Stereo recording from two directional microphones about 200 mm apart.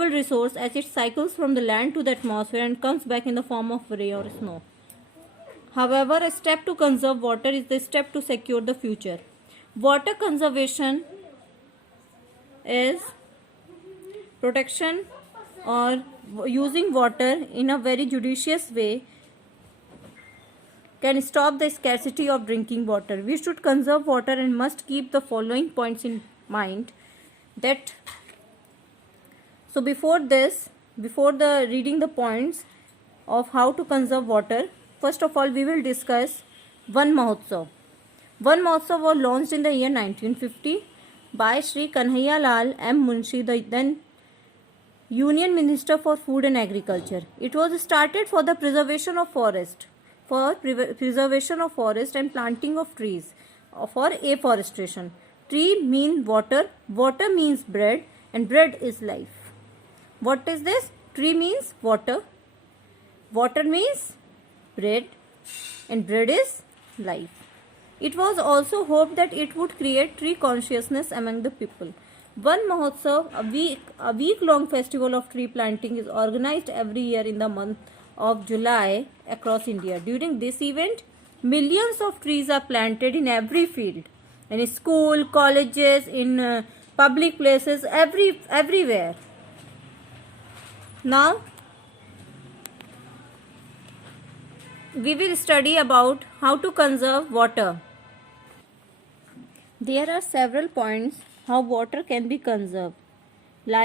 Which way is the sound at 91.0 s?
20° right (ahead or behind).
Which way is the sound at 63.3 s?
20° right (ahead or behind).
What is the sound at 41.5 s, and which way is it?
Speech, 20° right (ahead or behind).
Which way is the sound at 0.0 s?
25° right (ahead or behind).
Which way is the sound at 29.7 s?
15° right (ahead or behind).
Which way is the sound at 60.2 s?
15° right (ahead or behind).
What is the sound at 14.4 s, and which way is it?
A woman's voice, 35° right (ahead or behind).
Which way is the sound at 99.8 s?
20° right (ahead or behind).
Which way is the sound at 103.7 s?
30° right (ahead or behind).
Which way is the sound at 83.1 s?
10° right (ahead or behind).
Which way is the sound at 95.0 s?
10° right (ahead or behind).